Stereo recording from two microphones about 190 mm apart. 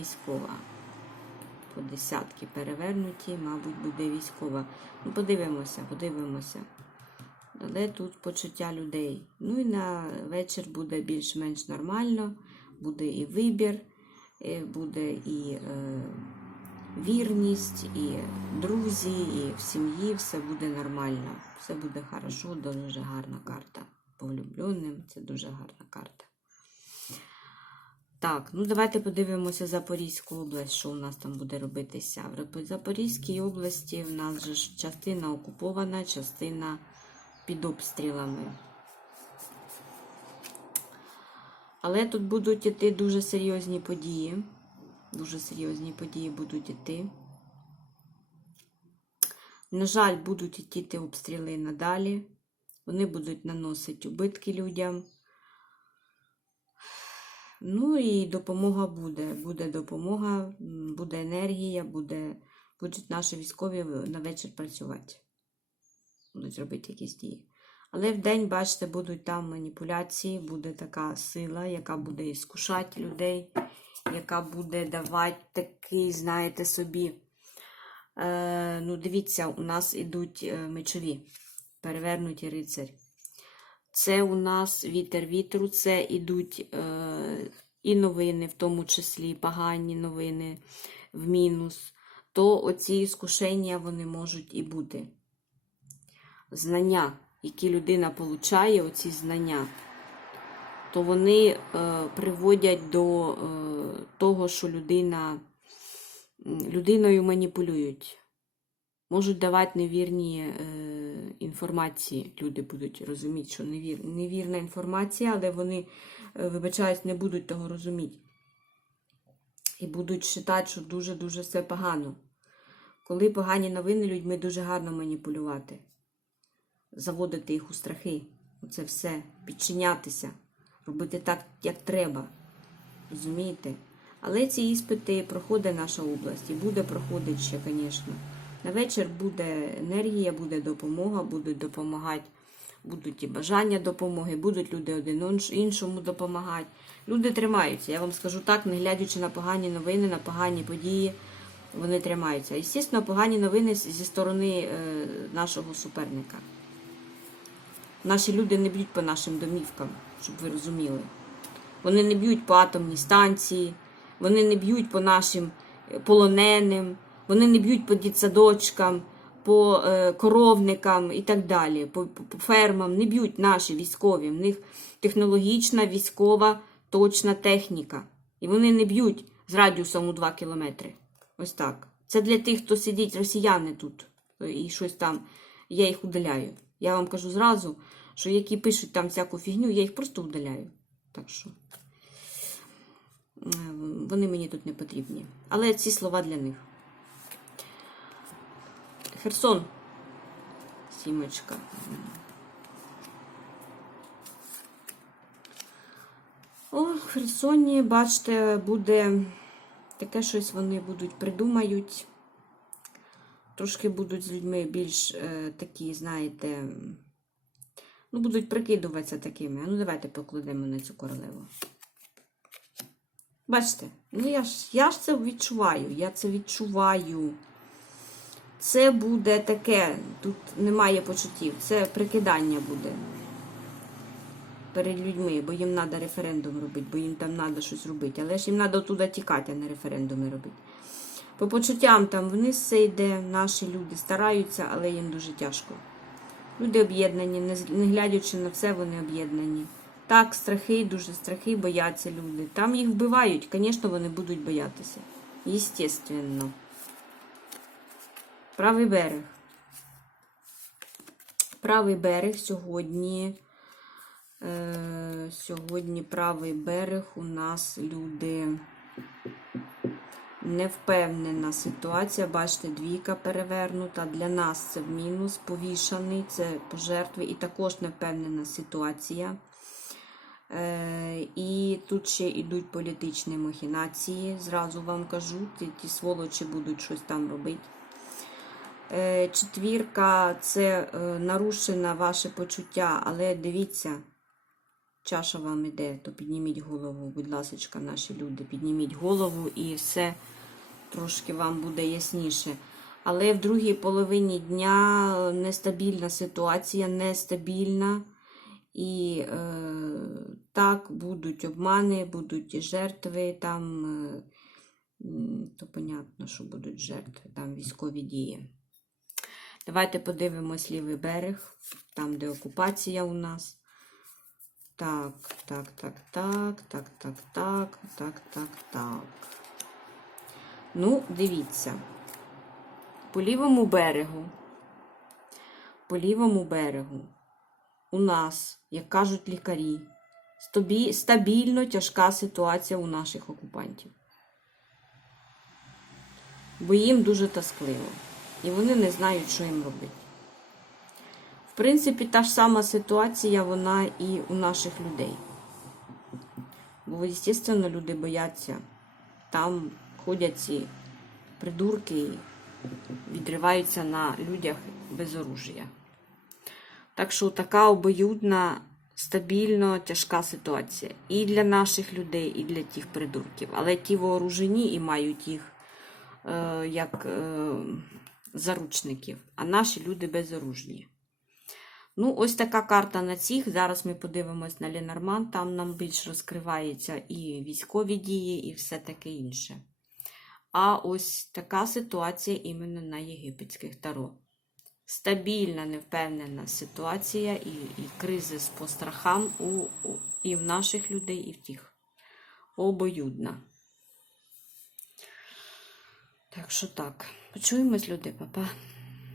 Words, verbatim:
Військова. По десятки перевернуті, мабуть, буде військова. Ну, подивимося, подивимося. Але тут почуття людей. Ну і на вечір буде більш-менш нормально. Буде і вибір, буде і е, вірність, і друзі, і в сім'ї все буде нормально. Все буде хорошо, дуже гарна карта. По влюбленим це дуже гарна карта. Так, ну давайте подивимося Запорізьку область, що у нас там буде робитися. В Запорізькій області в нас же ж частина окупована, частина під обстрілами. Але тут будуть іти дуже серйозні події. Дуже серйозні події будуть іти. На жаль, будуть іти обстріли надалі. Вони будуть наносити убитки людям. Ну і допомога буде. Буде допомога, буде енергія, буде, будуть наші військові на вечір працювати. Будуть робити якісь дії. Але вдень, бачите, будуть там маніпуляції, буде така сила, яка буде іскушати людей, яка буде давати такий, знаєте, собі. Е, ну, дивіться, у нас ідуть мечові, перевернуті рицарь. Це у нас вітер вітру, це ідуть е, і новини, в тому числі погані новини в мінус. То оці іскушення, вони можуть і бути. Знання, які людина получає, оці знання, то вони е, приводять до е, того, що людина, людиною маніпулюють. Можуть давати невірні е, інформації. Люди будуть розуміти, що невір, невірна інформація, але вони, е, вибачаюсь, не будуть того розуміти. І будуть вважати, що дуже-дуже все погано. Коли погані новини, людьми дуже гарно маніпулювати. Заводити їх у страхи. Оце все. Підчинятися. Робити так, як треба. Розумієте? Але ці іспити проходить наша область. І буде проходити ще, звісно. На вечір буде енергія, буде допомога, будуть допомагати, будуть і бажання допомоги, будуть люди один іншому допомагати. Люди тримаються. Я вам скажу так, не глядячи на погані новини, на погані події, вони тримаються. І, звісно, погані новини зі сторони е, нашого суперника. Наші люди не б'ють по нашим домівкам, щоб ви розуміли. Вони не б'ють по атомній станції, вони не б'ють по нашим полоненим, вони не б'ють по дитсадочкам, по е, коровникам і так далі, по, по, по фермам. Не б'ють наші військові. В них технологічна, військова, точна техніка. І вони не б'ють з радіусом у два кілометри. Ось так. Це для тих, хто сидить, росіяни тут. І щось там, я їх удаляю. Я вам кажу зразу, що які пишуть там всяку фігню, я їх просто удаляю. Так що, вони мені тут не потрібні. Але ці слова для них. Херсон. Сімочка. О, в Херсоні, бачите, буде таке щось вони будуть придумають. Трошки будуть з людьми більш е, такі, знаєте, Ну, будуть прикидуватися такими. Ну, давайте покладемо на цю королеву. Бачите? Ну, я ж, я ж це відчуваю. Я це відчуваю. Це буде таке, тут немає почуттів. Це прикидання буде перед людьми, бо їм треба референдум робити, бо їм там треба щось робити. Але ж їм треба туди тікати, а не референдуми робити. По почуттям там вниз все йде, наші люди стараються, але їм дуже тяжко. Люди об'єднані, не глядячи на все, вони об'єднані. Так, страхи, дуже страхи, бояться люди. Там їх вбивають, звісно, вони будуть боятися. Єстественно. Правий берег. Правий берег сьогодні. Е, сьогодні правий берег у нас люди. Невпевнена ситуація. Бачите, двійка перевернута. Для нас це в мінус. Повішаний, це пожертви. І також невпевнена ситуація. Е, і тут ще йдуть політичні махінації. Зразу вам кажу, ті, ті сволочі будуть щось там робити. Е, четвірка – це е, нарушено ваше почуття. Але дивіться, чаша вам іде, то підніміть голову. Будь ласка, наші люди, підніміть голову і все трошки вам буде ясніше. Але в другій половині дня нестабільна ситуація, нестабільна. І е, так, будуть обмани, будуть жертви, там, е, то понятно, що будуть жертви, там військові дії. Давайте подивимось лівий берег, там, де окупація у нас. Так, так, так, так, так, так, так, так, так, так. Ну, дивіться. По лівому берегу, по лівому берегу у нас, як кажуть лікарі, стабільно тяжка ситуація у наших окупантів. Бо їм дуже тоскливо. І вони не знають, що їм робити. В принципі, та ж сама ситуація, вона і у наших людей. Бо, звісно, люди бояться. Там ходять ці придурки і відриваються на людях без оружия. Так що така обоюдна, стабільно тяжка ситуація. І для наших людей, і для тих придурків. Але ті вооружені і мають їх е, як е, заручників. А наші люди безоружні. Ну, ось така карта на цих. Зараз ми подивимось на Ленорман. Там нам більш розкривається і військові дії, і все таке інше. А ось така ситуація іменно на єгипетських таро. Стабільна, невпевнена ситуація і, і кризис по страхам у, у, і в наших людей, і в тих. Обоюдна. Так що так. Почуємось, люди, па-па.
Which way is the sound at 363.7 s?
10° left (ahead or behind).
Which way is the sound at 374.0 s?
10° right (ahead or behind).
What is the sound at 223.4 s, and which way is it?
Speech, 15° right (ahead or behind).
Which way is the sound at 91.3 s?
30° left (ahead or behind).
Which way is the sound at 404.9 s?
5° left (ahead or behind).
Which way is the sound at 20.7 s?
15° right (ahead or behind).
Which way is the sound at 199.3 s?
10° right (ahead or behind).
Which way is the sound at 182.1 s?
10° right (ahead or behind).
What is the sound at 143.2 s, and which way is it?
Speech, centre (ahead or behind).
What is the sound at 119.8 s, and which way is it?
Speech, 15° right (ahead or behind).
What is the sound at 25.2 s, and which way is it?
Speech, 15° right (ahead or behind).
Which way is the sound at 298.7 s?
5° right (ahead or behind).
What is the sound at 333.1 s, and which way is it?
Speech, 5° left (ahead or behind).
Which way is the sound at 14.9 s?
15° right (ahead or behind).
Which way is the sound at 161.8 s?
15° right (ahead or behind).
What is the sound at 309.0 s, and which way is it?
Speech, 20° right (ahead or behind).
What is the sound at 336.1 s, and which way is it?
Speech, 15° right (ahead or behind).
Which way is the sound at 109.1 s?
25° left (ahead or behind).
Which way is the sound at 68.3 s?
10° right (ahead or behind).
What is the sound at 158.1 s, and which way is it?
Speech, 15° right (ahead or behind).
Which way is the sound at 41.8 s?
10° right (ahead or behind).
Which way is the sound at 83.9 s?
Centre (ahead or behind).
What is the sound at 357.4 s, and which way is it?
Speech, 15° right (ahead or behind).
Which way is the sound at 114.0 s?
10° right (ahead or behind).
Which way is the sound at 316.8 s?
20° right (ahead or behind).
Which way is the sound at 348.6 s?
15° right (ahead or behind).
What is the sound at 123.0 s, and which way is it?
Speech, 15° right (ahead or behind).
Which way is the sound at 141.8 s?
5° left (ahead or behind).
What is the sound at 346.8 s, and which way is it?
Speech, 15° right (ahead or behind).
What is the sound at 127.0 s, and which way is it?
Speech, 15° right (ahead or behind).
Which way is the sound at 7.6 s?
10° right (ahead or behind).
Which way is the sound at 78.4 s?
Centre (ahead or behind).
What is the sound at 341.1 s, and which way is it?
Speech, 15° right (ahead or behind).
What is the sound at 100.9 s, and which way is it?
Speech, 25° left (ahead or behind).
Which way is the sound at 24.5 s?
15° right (ahead or behind).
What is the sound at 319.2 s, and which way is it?
Speech, centre (ahead or behind).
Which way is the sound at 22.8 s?
15° right (ahead or behind).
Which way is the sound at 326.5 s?
10° right (ahead or behind).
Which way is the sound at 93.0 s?
5° right (ahead or behind).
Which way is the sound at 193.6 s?
10° right (ahead or behind).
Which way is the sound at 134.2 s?
10° right (ahead or behind).